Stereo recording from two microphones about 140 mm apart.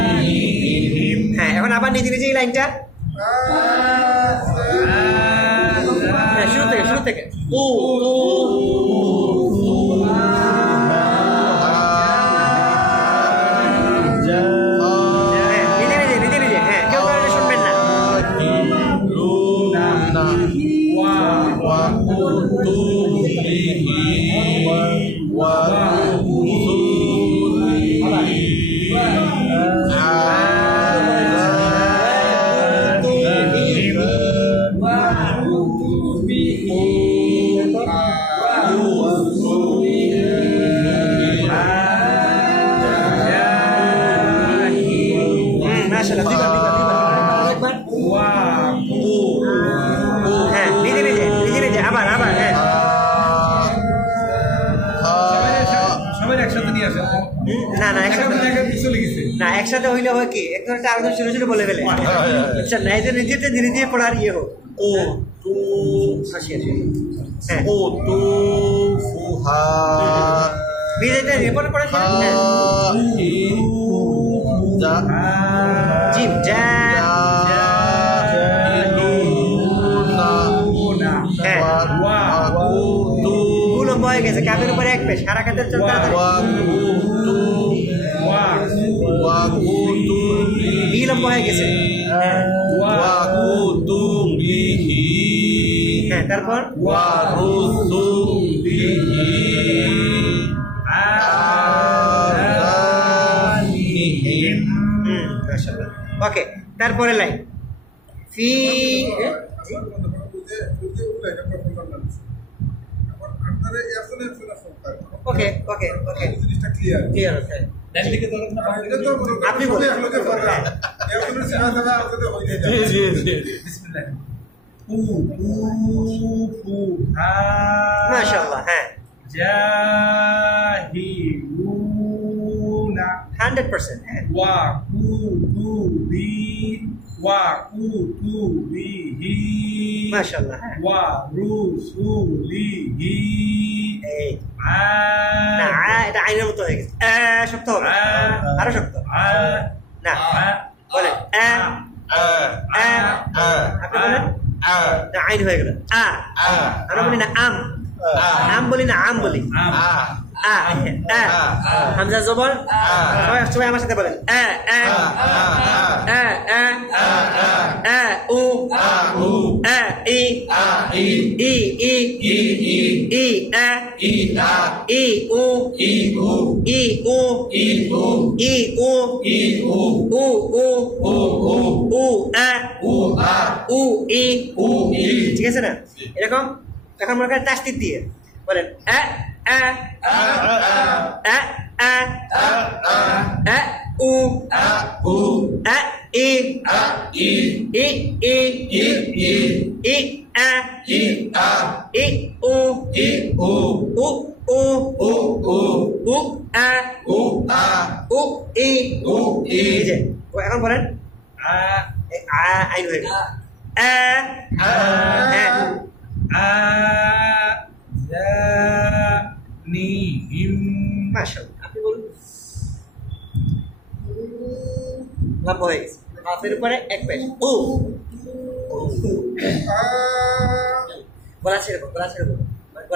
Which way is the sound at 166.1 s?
10° right (ahead or behind).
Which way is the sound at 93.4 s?
30° left (ahead or behind).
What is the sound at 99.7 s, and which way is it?
Music, 30° left (ahead or behind).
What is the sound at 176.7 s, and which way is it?
A man's voice, 10° right (ahead or behind).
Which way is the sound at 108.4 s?
10° right (ahead or behind).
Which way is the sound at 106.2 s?
5° right (ahead or behind).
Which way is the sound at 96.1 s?
10° right (ahead or behind).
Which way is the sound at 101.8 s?
30° left (ahead or behind).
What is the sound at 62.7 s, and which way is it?
A man's voice, 5° right (ahead or behind).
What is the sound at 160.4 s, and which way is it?
Speech, 5° right (ahead or behind).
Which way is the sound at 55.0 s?
35° left (ahead or behind).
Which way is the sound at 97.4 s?
30° left (ahead or behind).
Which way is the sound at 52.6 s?
35° left (ahead or behind).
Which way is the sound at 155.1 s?
Centre (ahead or behind).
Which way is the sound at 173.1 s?
10° right (ahead or behind).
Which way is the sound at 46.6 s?
35° left (ahead or behind).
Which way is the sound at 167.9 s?
10° right (ahead or behind).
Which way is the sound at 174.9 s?
10° right (ahead or behind).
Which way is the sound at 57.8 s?
5° right (ahead or behind).